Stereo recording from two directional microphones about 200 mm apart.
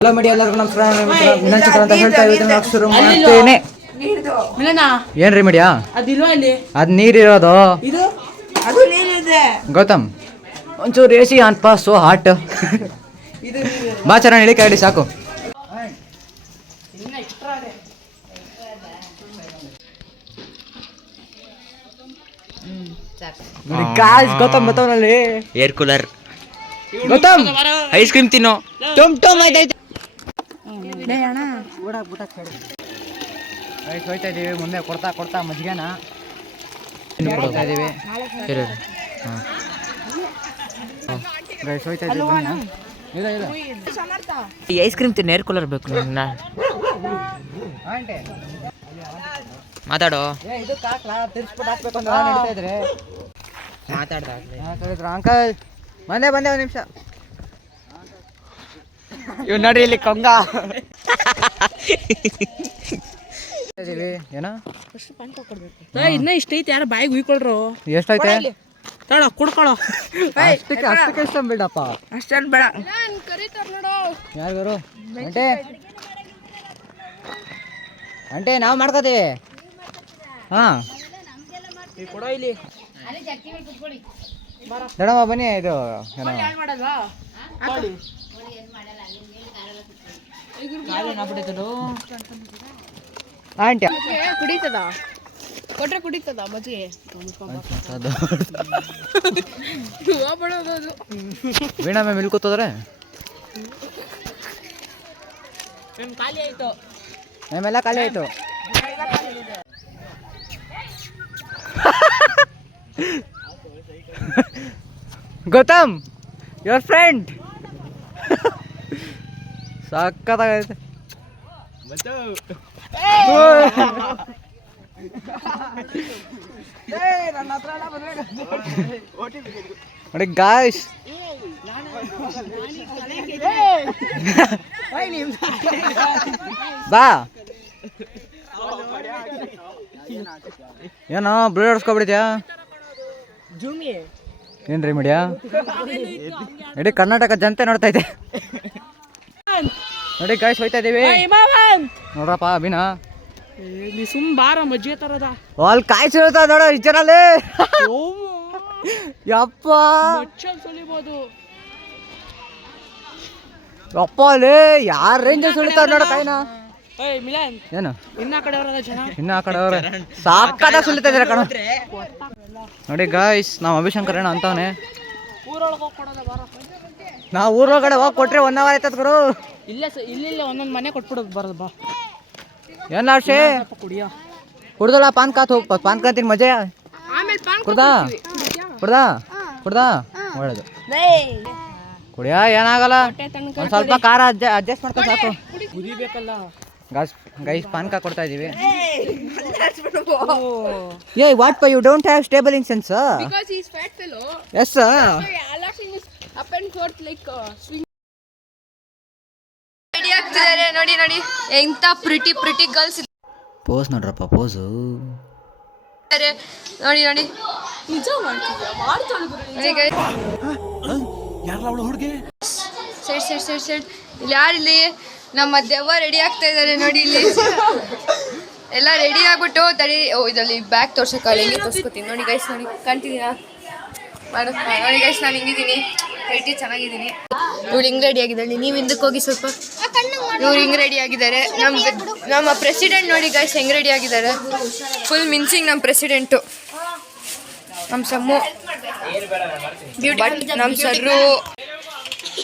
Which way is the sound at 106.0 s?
60° left (ahead or behind).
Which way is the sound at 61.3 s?
5° right (ahead or behind).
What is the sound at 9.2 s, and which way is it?
Speech, 30° right (ahead or behind).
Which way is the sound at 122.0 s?
50° left (ahead or behind).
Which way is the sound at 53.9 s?
50° right (ahead or behind).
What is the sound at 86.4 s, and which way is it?
Speech, 55° right (ahead or behind).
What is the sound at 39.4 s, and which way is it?
Chatter, 60° left (ahead or behind).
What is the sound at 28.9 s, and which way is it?
Speech, 40° left (ahead or behind).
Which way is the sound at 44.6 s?
10° right (ahead or behind).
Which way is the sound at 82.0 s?
5° left (ahead or behind).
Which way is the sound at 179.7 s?
25° left (ahead or behind).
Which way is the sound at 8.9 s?
15° right (ahead or behind).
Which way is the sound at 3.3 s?
Centre (ahead or behind).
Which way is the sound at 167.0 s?
30° left (ahead or behind).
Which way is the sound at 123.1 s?
5° right (ahead or behind).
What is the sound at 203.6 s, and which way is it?
Speech, 35° right (ahead or behind).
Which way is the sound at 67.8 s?
10° left (ahead or behind).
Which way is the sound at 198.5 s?
35° left (ahead or behind).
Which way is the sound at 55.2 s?
15° left (ahead or behind).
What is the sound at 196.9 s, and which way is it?
Speech, 5° right (ahead or behind).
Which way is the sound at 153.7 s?
50° left (ahead or behind).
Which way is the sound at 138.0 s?
55° left (ahead or behind).